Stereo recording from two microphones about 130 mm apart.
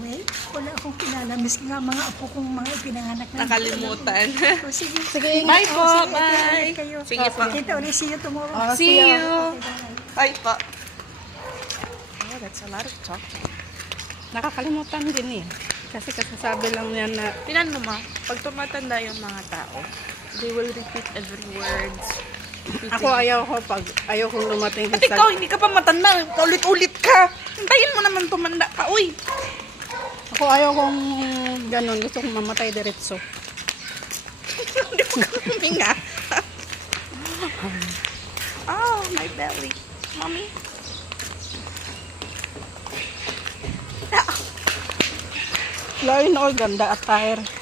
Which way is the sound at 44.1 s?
15° left (ahead or behind).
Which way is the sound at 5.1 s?
25° left (ahead or behind).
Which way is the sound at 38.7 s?
20° left (ahead or behind).